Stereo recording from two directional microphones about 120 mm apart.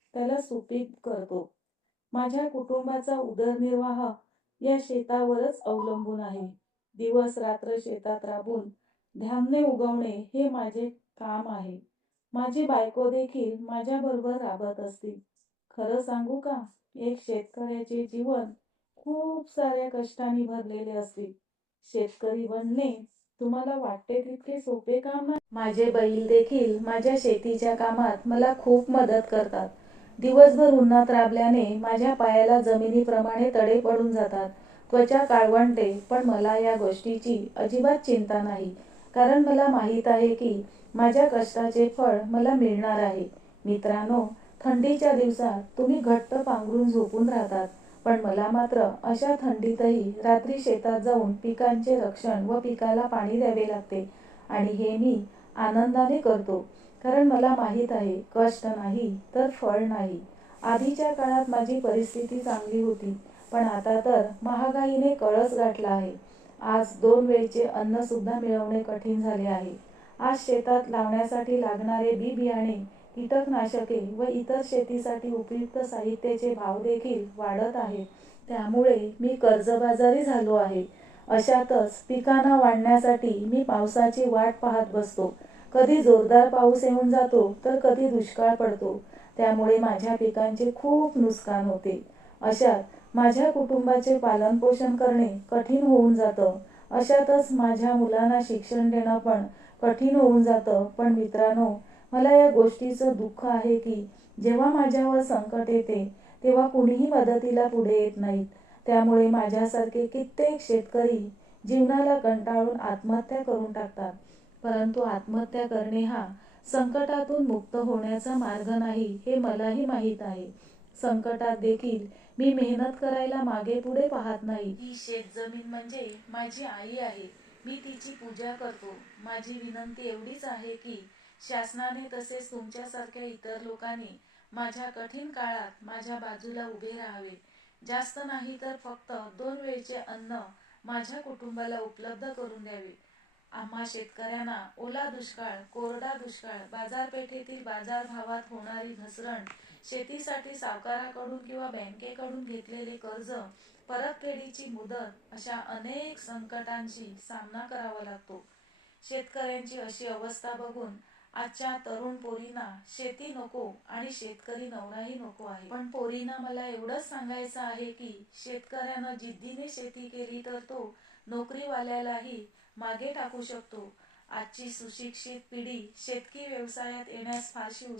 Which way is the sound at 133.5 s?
35° left (ahead or behind).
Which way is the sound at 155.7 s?
40° left (ahead or behind).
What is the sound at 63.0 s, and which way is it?
A woman's voice, 30° left (ahead or behind).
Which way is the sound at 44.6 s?
25° left (ahead or behind).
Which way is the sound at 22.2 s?
50° left (ahead or behind).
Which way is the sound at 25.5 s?
20° left (ahead or behind).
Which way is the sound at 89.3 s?
25° left (ahead or behind).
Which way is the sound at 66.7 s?
25° left (ahead or behind).